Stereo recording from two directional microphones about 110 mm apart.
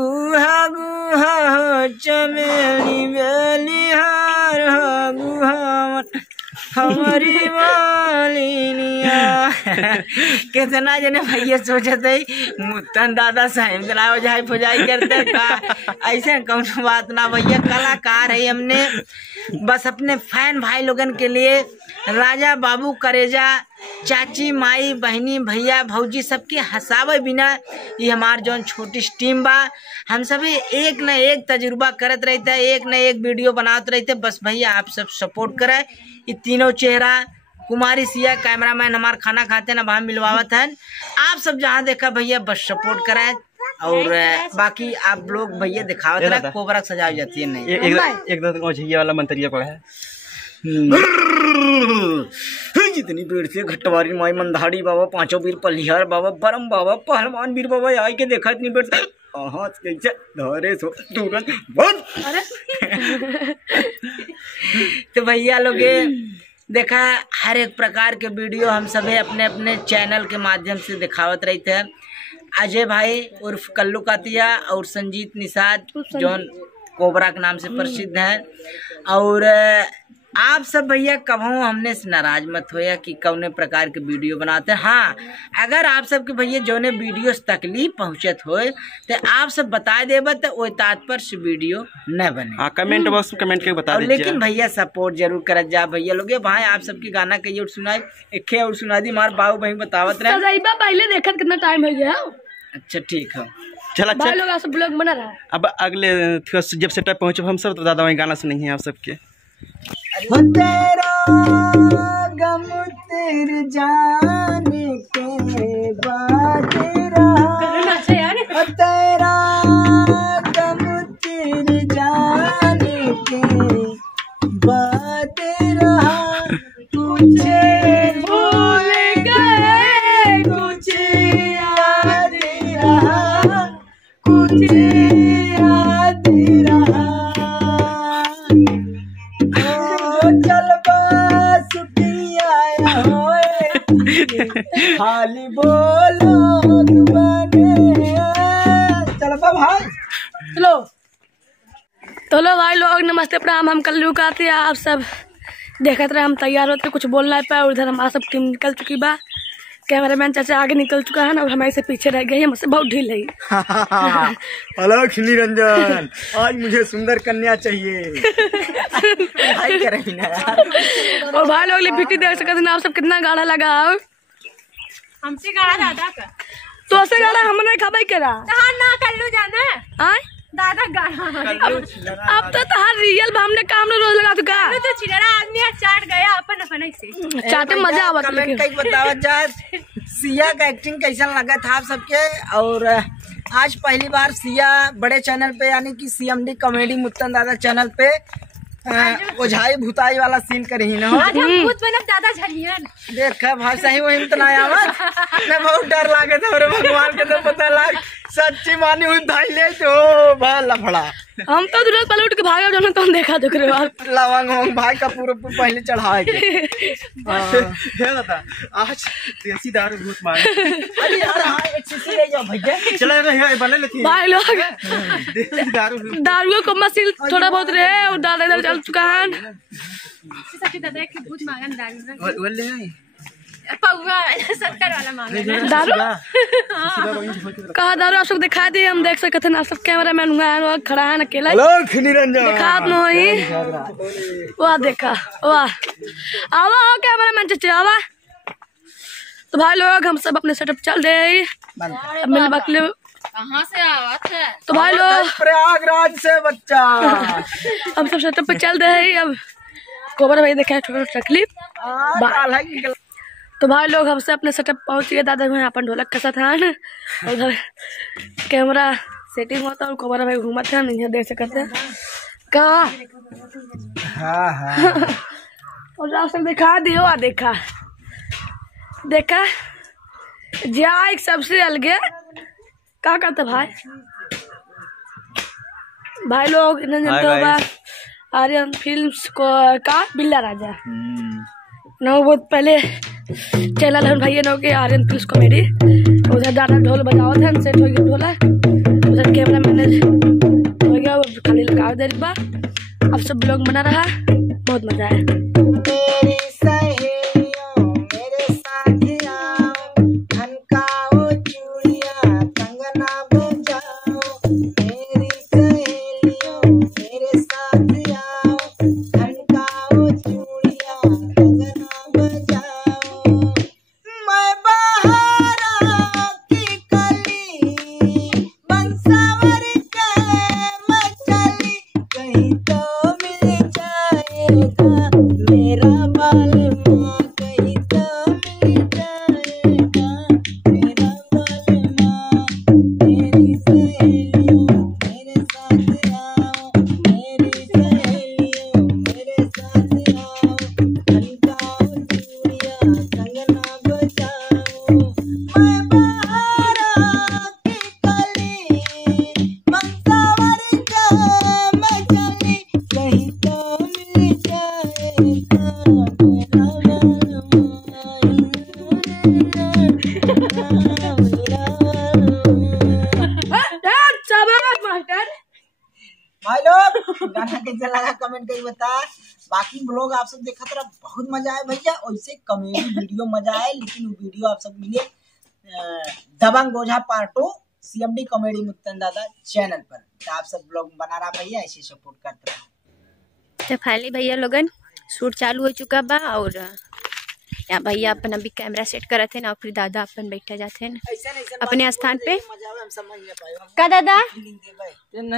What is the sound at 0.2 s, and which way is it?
Mantra, 30° right (ahead or behind).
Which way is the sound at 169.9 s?
20° right (ahead or behind).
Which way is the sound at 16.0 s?
30° right (ahead or behind).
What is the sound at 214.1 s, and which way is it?
Speech, 25° right (ahead or behind).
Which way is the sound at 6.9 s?
15° right (ahead or behind).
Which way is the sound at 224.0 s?
Centre (ahead or behind).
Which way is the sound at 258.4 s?
Centre (ahead or behind).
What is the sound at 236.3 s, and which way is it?
A woman's voice, 15° right (ahead or behind).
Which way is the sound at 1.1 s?
30° right (ahead or behind).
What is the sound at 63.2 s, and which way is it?
A man's voice, 20° right (ahead or behind).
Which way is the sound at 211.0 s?
Centre (ahead or behind).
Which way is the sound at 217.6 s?
20° right (ahead or behind).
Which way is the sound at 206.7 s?
Centre (ahead or behind).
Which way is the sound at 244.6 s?
10° right (ahead or behind).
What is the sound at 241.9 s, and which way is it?
A man's voice, 85° left.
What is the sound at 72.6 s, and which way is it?
A man's voice, 40° right (ahead or behind).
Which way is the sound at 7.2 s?
25° right (ahead or behind).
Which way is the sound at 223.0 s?
15° right (ahead or behind).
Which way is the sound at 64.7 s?
40° right (ahead or behind).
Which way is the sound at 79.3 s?
35° right (ahead or behind).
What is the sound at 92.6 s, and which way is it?
Speech, 10° right (ahead or behind).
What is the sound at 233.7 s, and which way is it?
A woman's voice, 25° right (ahead or behind).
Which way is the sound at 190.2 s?
20° right (ahead or behind).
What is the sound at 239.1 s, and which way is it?
A woman's voice, 10° left (ahead or behind).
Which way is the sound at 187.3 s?
10° left (ahead or behind).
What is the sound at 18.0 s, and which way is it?
Speech, 35° right (ahead or behind).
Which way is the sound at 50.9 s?
30° right (ahead or behind).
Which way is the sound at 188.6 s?
30° right (ahead or behind).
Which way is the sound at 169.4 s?
15° left (ahead or behind).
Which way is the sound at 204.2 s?
30° right (ahead or behind).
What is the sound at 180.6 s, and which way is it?
A man's voice, 20° right (ahead or behind).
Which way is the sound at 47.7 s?
10° right (ahead or behind).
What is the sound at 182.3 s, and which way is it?
Speech, 10° left (ahead or behind).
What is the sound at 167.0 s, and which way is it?
A woman's voice, 15° right (ahead or behind).